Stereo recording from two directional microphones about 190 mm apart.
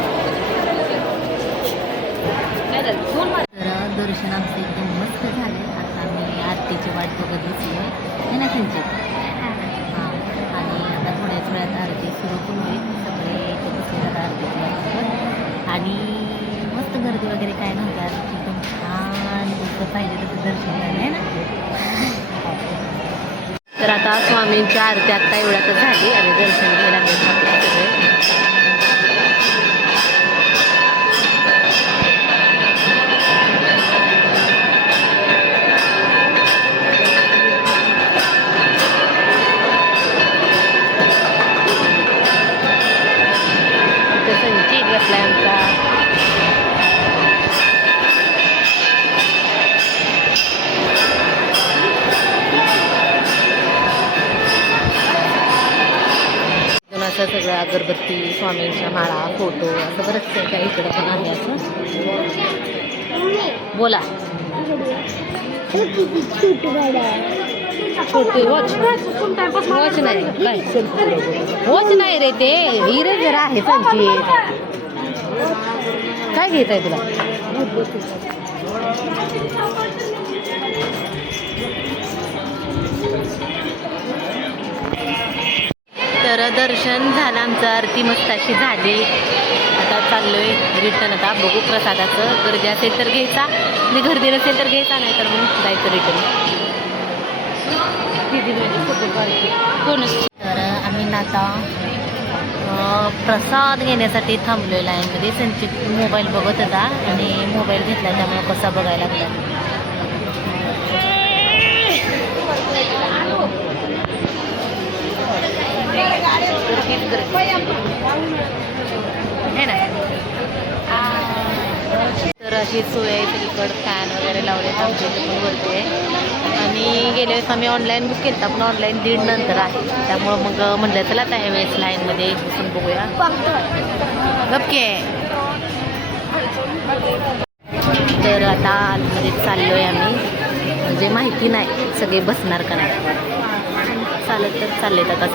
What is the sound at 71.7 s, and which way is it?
A woman's voice, 30° left (ahead or behind).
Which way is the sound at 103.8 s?
Centre (ahead or behind).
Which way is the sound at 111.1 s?
35° left (ahead or behind).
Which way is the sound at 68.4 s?
35° left (ahead or behind).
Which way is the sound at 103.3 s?
5° left (ahead or behind).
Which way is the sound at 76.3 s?
15° left (ahead or behind).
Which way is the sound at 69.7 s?
50° left (ahead or behind).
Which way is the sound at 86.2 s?
Centre (ahead or behind).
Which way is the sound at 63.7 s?
25° left (ahead or behind).